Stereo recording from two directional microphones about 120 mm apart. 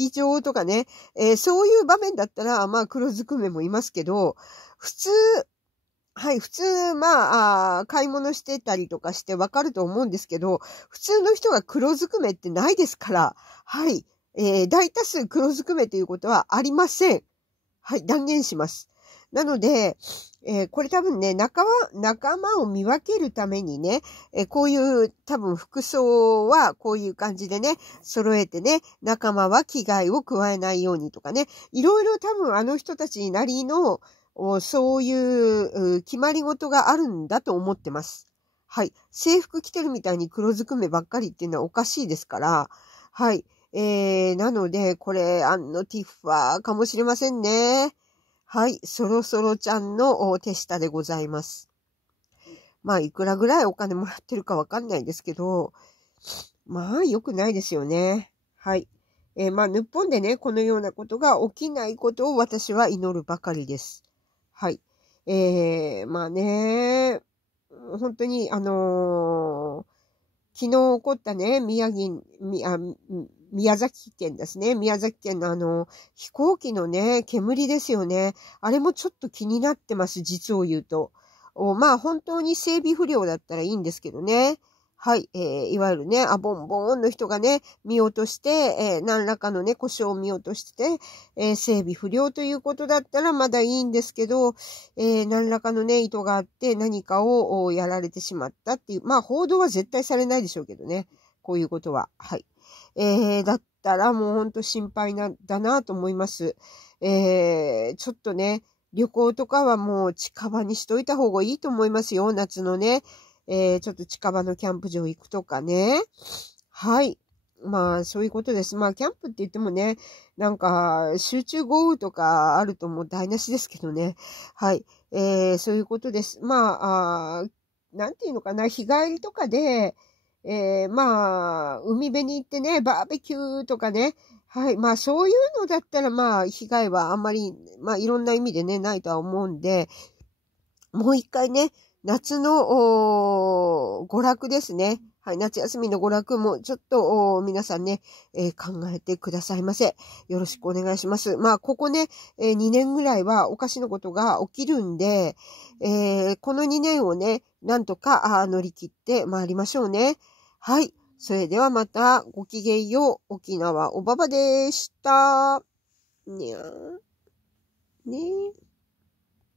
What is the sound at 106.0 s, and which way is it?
Speech, 35° left (ahead or behind).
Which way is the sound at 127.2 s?
40° left (ahead or behind).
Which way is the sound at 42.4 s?
30° left (ahead or behind).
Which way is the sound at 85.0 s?
35° left (ahead or behind).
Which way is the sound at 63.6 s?
35° left (ahead or behind).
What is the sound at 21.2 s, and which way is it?
Speech, 35° left (ahead or behind).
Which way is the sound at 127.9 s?
40° left (ahead or behind).